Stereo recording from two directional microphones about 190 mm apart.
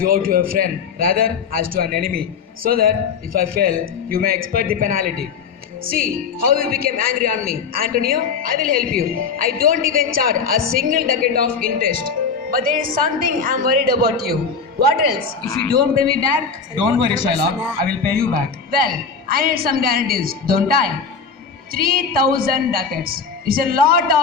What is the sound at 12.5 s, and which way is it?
A woman's voice, 50° right (ahead or behind).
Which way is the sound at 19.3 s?
50° right (ahead or behind).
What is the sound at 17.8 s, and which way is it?
A woman's voice, 50° right (ahead or behind).